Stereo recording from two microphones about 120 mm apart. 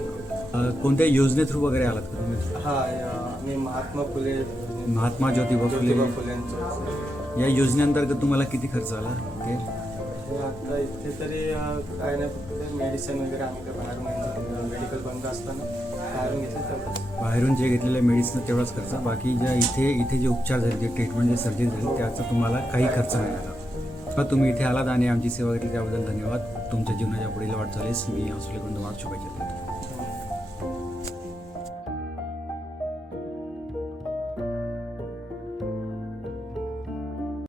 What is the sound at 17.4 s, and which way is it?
Speech, 15° left (ahead or behind).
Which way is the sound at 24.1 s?
10° left (ahead or behind).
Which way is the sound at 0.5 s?
15° left (ahead or behind).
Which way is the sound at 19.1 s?
15° left (ahead or behind).